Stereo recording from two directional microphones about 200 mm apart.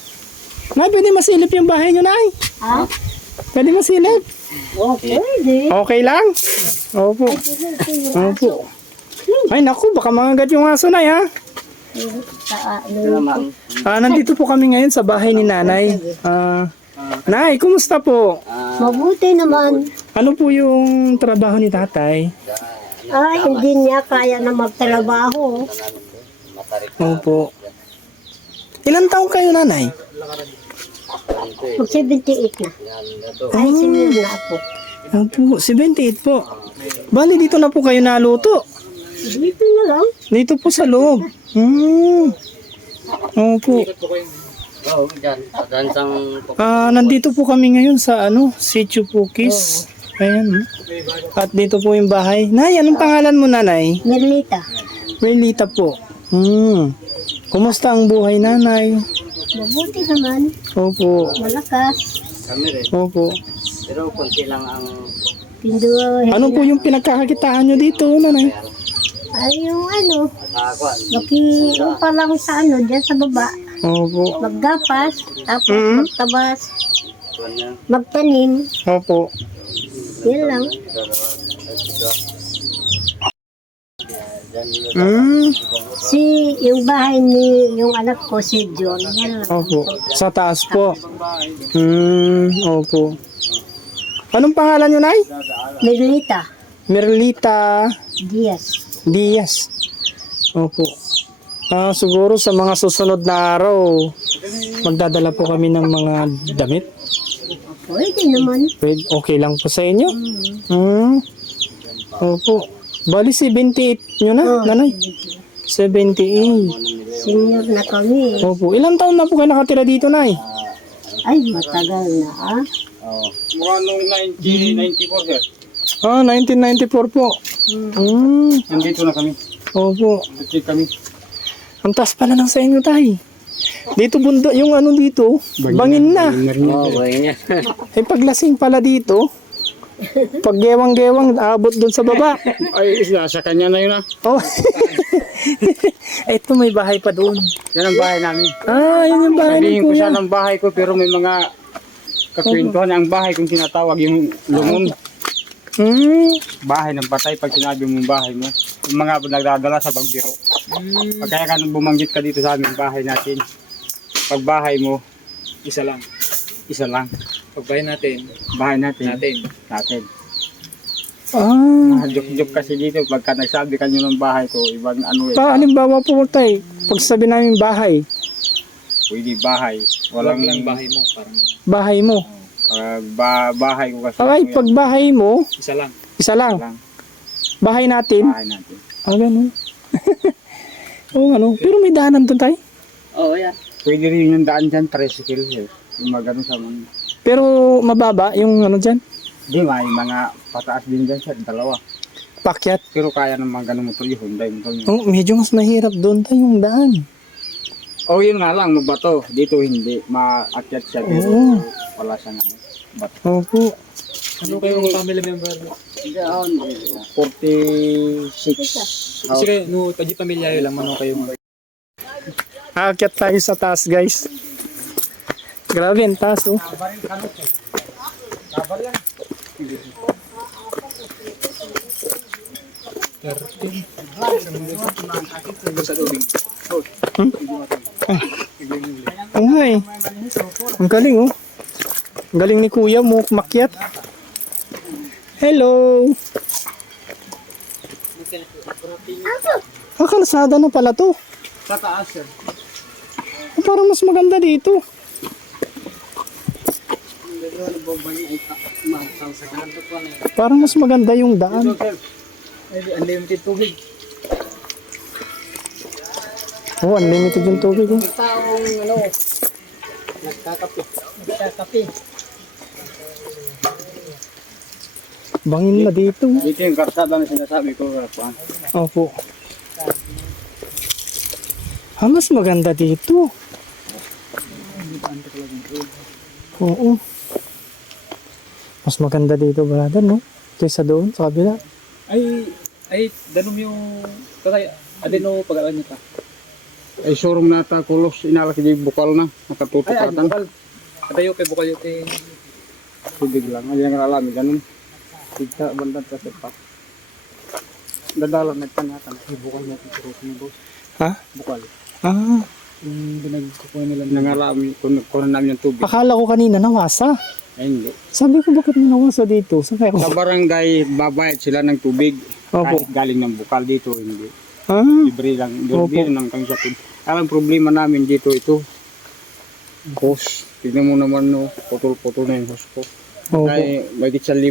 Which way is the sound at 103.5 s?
5° left (ahead or behind).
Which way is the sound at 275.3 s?
25° left (ahead or behind).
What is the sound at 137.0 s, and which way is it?
Speech, 55° left (ahead or behind).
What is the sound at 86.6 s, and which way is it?
Speech, centre (ahead or behind).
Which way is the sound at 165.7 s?
35° left (ahead or behind).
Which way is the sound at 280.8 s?
35° left (ahead or behind).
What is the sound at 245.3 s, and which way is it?
Speech, 30° left (ahead or behind).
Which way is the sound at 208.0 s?
35° left (ahead or behind).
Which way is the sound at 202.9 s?
25° right (ahead or behind).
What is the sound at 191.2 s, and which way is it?
Bird, 30° left (ahead or behind).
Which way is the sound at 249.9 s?
10° left (ahead or behind).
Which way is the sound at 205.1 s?
10° left (ahead or behind).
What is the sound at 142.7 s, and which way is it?
Speech, 55° right (ahead or behind).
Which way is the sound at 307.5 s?
5° right (ahead or behind).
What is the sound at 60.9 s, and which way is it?
Speech, 30° left (ahead or behind).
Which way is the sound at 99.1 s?
20° left (ahead or behind).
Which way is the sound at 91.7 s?
10° left (ahead or behind).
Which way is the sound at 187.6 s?
20° left (ahead or behind).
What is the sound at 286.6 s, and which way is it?
Speech, 25° left (ahead or behind).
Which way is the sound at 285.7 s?
5° right (ahead or behind).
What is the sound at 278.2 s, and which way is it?
Speech, 45° left (ahead or behind).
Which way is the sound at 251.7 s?
30° left (ahead or behind).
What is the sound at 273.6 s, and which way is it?
Water, 35° right (ahead or behind).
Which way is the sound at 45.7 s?
50° right (ahead or behind).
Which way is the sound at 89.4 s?
15° left (ahead or behind).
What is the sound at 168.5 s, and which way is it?
Speech, centre (ahead or behind).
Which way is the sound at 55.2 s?
20° left (ahead or behind).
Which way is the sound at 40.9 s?
15° left (ahead or behind).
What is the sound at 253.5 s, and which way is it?
Speech, 20° left (ahead or behind).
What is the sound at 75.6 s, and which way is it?
Chicken, 10° left (ahead or behind).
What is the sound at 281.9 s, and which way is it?
Speech, 30° left (ahead or behind).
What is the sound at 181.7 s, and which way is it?
Speech, 20° left (ahead or behind).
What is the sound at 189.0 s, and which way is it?
Speech, 30° left (ahead or behind).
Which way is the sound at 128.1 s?
20° left (ahead or behind).